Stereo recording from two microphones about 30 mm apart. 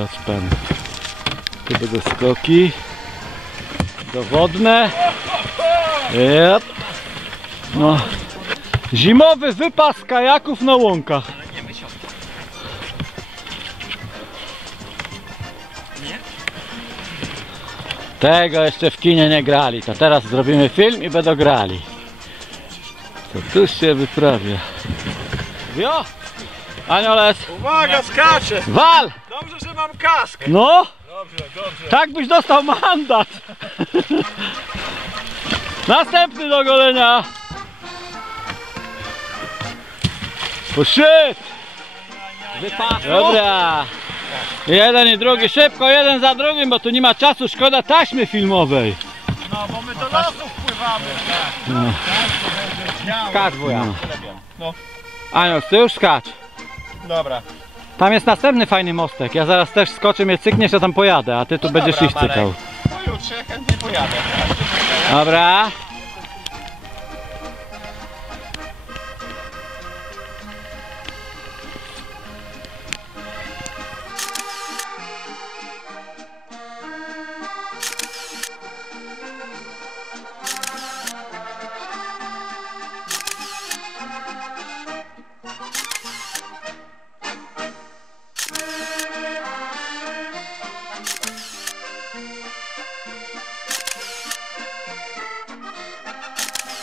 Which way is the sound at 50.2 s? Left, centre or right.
Right.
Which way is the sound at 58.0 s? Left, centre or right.
Centre.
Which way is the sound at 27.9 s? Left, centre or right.
Centre.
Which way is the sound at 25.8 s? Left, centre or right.
Centre.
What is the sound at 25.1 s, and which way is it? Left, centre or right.
Train, right.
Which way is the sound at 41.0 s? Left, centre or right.
Right.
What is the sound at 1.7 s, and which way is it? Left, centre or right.
Speech, right.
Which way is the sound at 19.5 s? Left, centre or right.
Centre.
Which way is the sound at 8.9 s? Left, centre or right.
Right.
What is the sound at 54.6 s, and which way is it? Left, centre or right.
Speech, centre.